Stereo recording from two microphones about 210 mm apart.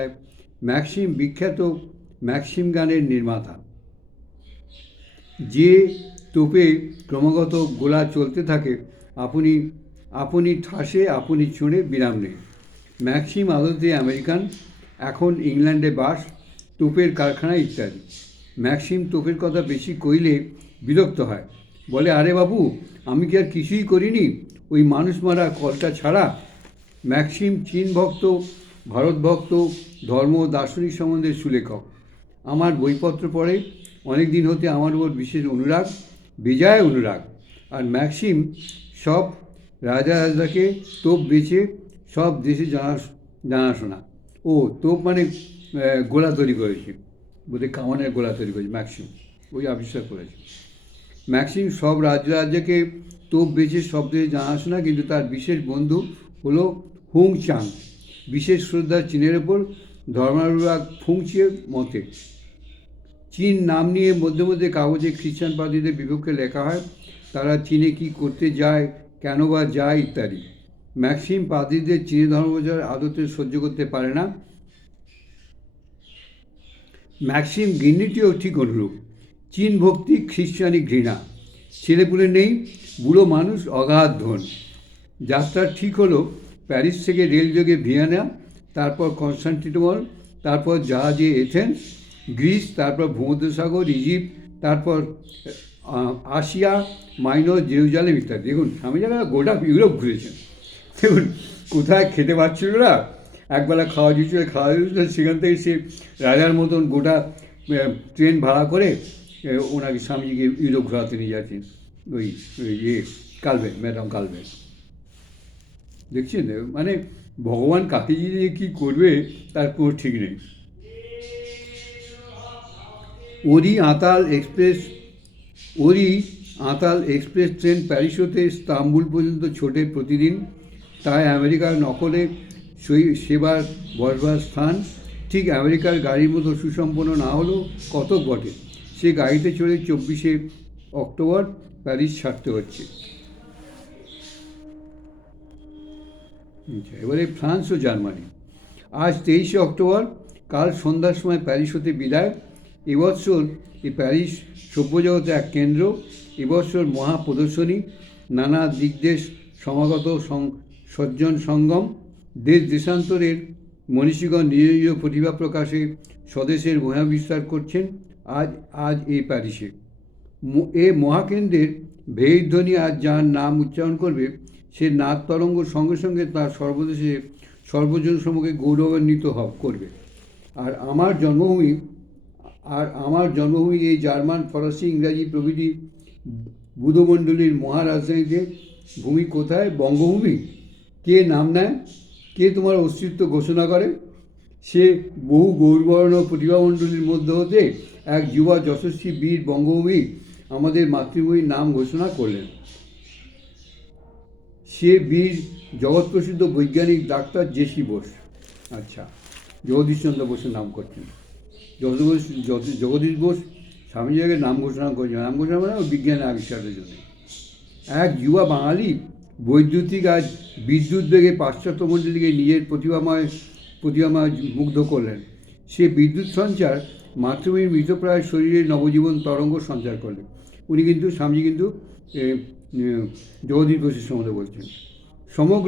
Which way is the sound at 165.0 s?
10° right (ahead or behind).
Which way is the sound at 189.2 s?
15° right (ahead or behind).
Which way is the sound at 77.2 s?
10° right (ahead or behind).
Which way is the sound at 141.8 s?
10° right (ahead or behind).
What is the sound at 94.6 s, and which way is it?
A man's voice, 10° right (ahead or behind).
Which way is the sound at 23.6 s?
10° right (ahead or behind).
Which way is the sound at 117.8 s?
10° right (ahead or behind).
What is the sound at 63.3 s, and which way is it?
A man's voice, 10° right (ahead or behind).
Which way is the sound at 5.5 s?
10° right (ahead or behind).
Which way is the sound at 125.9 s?
10° right (ahead or behind).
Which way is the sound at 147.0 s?
10° right (ahead or behind).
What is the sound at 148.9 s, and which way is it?
A man's voice, 10° right (ahead or behind).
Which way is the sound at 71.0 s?
10° right (ahead or behind).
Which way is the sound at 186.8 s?
15° right (ahead or behind).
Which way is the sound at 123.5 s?
10° right (ahead or behind).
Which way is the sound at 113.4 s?
10° right (ahead or behind).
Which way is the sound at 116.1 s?
10° right (ahead or behind).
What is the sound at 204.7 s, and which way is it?
A man's voice, 15° right (ahead or behind).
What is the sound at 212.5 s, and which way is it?
Speech, 15° right (ahead or behind).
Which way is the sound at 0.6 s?
10° right (ahead or behind).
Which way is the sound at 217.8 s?
10° right (ahead or behind).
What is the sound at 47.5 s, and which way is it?
A man's voice, 10° right (ahead or behind).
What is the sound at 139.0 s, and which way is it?
Speech, 10° right (ahead or behind).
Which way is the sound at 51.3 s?
10° right (ahead or behind).